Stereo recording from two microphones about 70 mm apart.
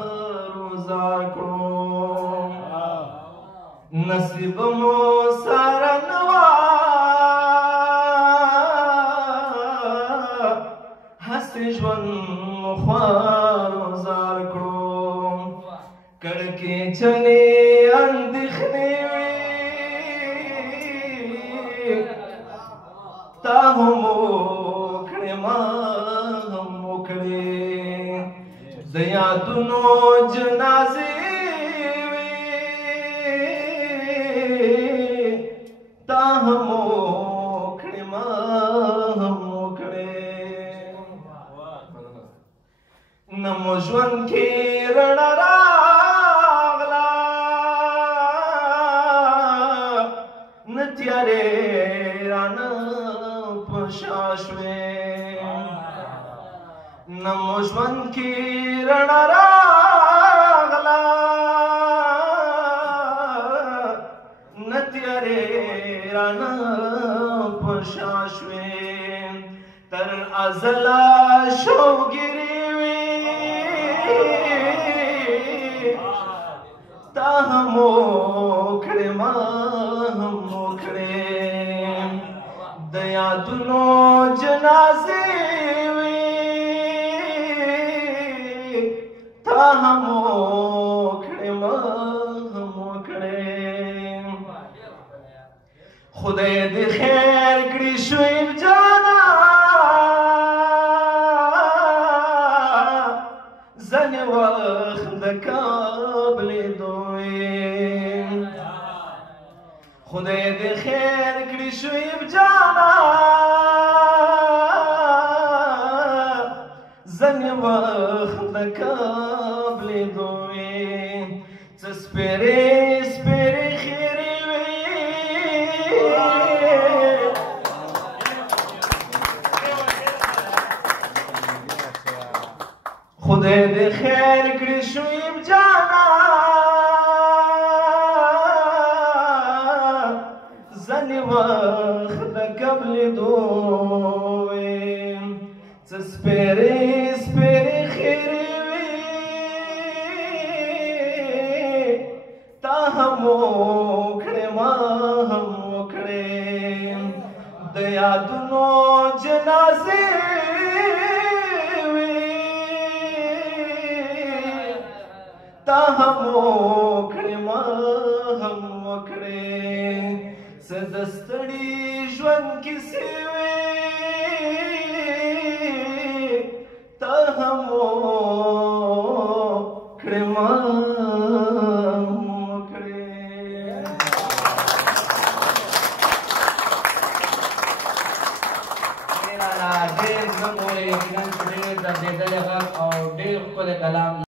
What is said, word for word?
रोजा करो नसीब मो सारनवा हसी जवन रोजा करो कड़के चने अंदिखने ताहु मोखड़े मां मोखड़े दया दुनो जनाजे ताह मोखड़े मां मोखड़े नमो जवन के रणा रागला नत्यारे राना पशाश्वे नमो जवन की रणा रागला नत्यारे राना पशाश्वे तर अजला शौगिरी ताह मोखड़े मां मोखड़े दया दुनो जनाजे ताह मोखड़े मां मोखड़े खुदे दे खैर करी शुइब जाना जन वक्त काबले दोए खुदे दे खैर करी शुइब जाना जन वक्त काबले दोए सस्पेरे स्पेरे खैरे खुदे दे खैर करी शुइब जाना जन वक्त काबले दोए सस्पेरे स्पेरे खैरे ताह मोखड़े मां मोखड़े दया दुनो जनाजे ताह मोखड़े मां मोखड़े सदस्तड़ी जवन की सेवे ताह मोखड़े मां मोखड़े मेरा ना देर नमोए किरण सुदेर दर्दे दलेगा और देर को कलाम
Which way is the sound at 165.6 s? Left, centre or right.
Right.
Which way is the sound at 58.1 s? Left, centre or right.
Centre.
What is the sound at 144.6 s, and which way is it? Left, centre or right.
Mantra, right.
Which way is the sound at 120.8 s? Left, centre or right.
Right.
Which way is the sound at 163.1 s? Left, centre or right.
Right.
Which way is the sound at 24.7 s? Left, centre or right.
Right.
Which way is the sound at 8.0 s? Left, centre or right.
Right.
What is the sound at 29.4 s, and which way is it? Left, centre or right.
Music, right.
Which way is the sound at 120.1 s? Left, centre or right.
Right.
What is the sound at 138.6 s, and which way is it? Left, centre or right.
Music, right.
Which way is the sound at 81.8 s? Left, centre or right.
Centre.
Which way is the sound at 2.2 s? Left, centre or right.
Right.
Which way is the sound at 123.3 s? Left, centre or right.
Right.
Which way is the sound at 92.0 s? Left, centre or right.
Centre.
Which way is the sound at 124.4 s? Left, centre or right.
Right.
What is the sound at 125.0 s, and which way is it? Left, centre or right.
Music, centre.